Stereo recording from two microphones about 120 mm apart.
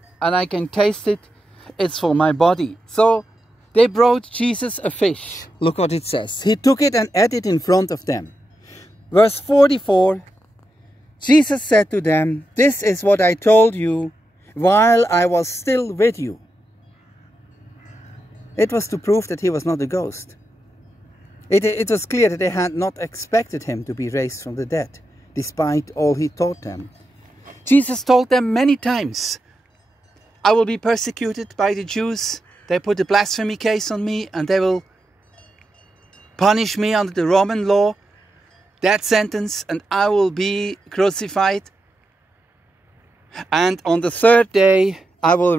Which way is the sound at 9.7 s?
45° left (ahead or behind).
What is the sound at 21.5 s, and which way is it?
Speech, 25° left (ahead or behind).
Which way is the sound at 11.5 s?
10° left (ahead or behind).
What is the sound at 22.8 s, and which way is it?
Speech, 25° left (ahead or behind).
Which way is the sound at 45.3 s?
15° left (ahead or behind).